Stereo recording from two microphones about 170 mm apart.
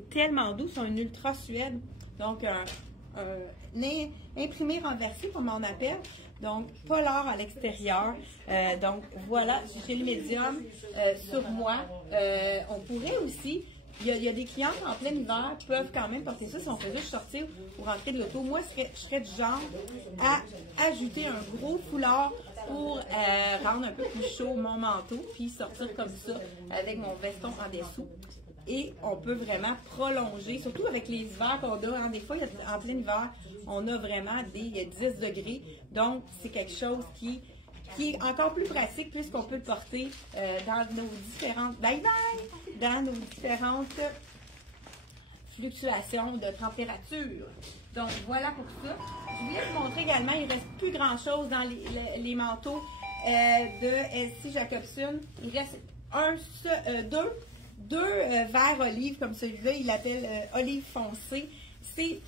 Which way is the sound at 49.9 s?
25° left (ahead or behind).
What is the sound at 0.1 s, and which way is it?
A woman's voice, 40° left (ahead or behind).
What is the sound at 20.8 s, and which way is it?
A woman's voice, 30° left (ahead or behind).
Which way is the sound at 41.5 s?
30° left (ahead or behind).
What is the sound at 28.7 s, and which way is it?
Speech, 30° left (ahead or behind).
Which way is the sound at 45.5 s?
30° left (ahead or behind).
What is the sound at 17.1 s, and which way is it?
A woman's voice, 30° left (ahead or behind).